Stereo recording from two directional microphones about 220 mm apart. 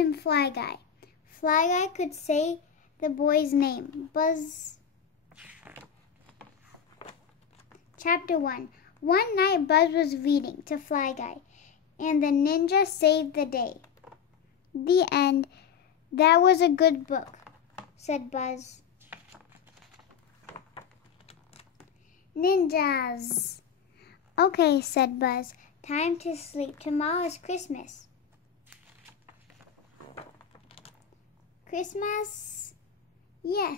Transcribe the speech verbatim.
And Fly Guy. Fly Guy could say the boy's name. Buzz. Chapter one. One night Buzz was reading to Fly Guy, and the ninja saved the day. The end. That was a good book, said Buzz. Ninjas. Okay, said Buzz. Time to sleep. Tomorrow is Christmas. Christmas? Yes,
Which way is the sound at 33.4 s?
45° left (ahead or behind).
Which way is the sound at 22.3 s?
40° left (ahead or behind).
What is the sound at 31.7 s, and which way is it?
A woman's voice, 35° left (ahead or behind).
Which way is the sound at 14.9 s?
45° left (ahead or behind).